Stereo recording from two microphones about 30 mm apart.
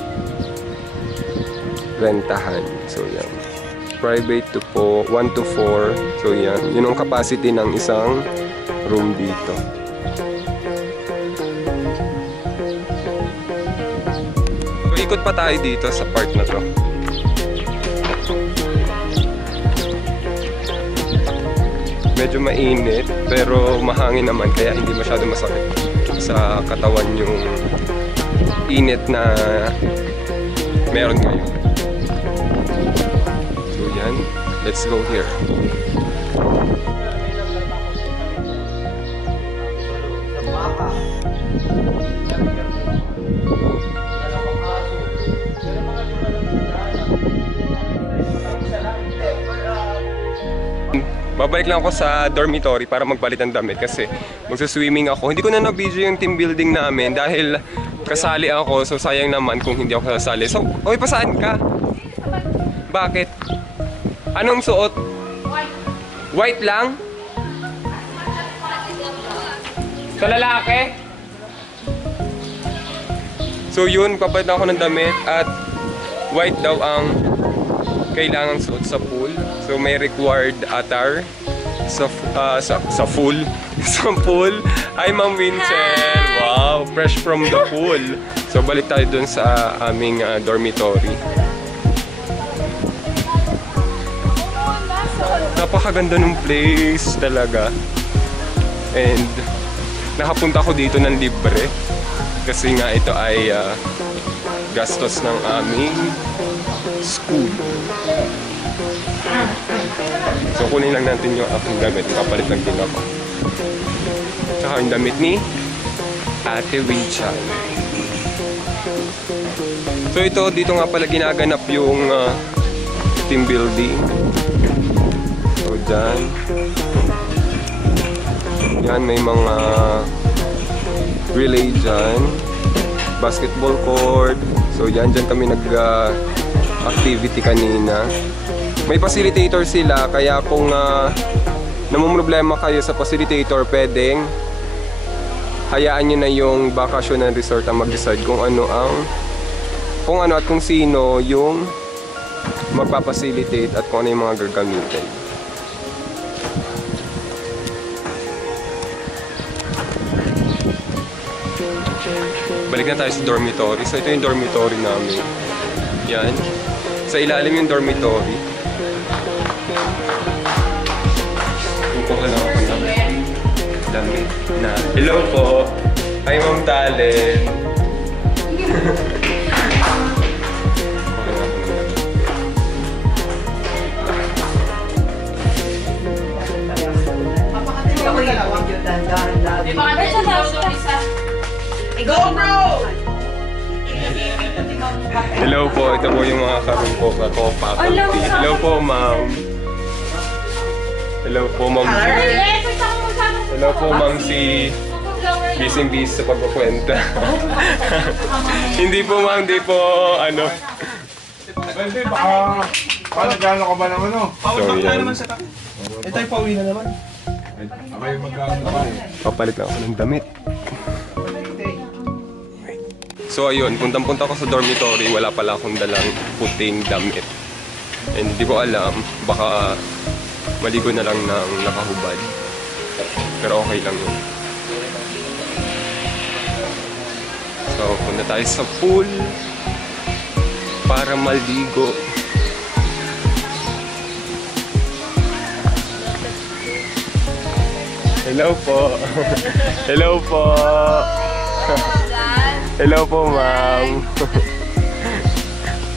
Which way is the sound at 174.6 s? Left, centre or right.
Centre.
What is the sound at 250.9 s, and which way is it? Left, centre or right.
Music, centre.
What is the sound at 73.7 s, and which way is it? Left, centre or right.
Speech, centre.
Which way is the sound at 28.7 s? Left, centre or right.
Centre.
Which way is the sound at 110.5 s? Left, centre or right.
Centre.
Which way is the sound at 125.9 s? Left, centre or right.
Left.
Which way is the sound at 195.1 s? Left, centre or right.
Centre.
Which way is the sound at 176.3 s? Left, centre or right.
Centre.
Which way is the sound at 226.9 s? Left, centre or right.
Left.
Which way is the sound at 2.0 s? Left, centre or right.
Centre.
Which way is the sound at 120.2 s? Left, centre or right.
Centre.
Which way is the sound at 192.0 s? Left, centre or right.
Centre.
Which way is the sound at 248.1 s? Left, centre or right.
Centre.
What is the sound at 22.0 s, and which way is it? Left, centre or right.
Music, centre.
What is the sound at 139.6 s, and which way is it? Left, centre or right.
Speech, centre.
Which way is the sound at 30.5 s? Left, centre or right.
Centre.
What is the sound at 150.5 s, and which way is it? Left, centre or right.
Speech, centre.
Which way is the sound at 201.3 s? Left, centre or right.
Right.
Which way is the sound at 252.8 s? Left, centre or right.
Centre.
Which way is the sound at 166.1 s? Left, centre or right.
Left.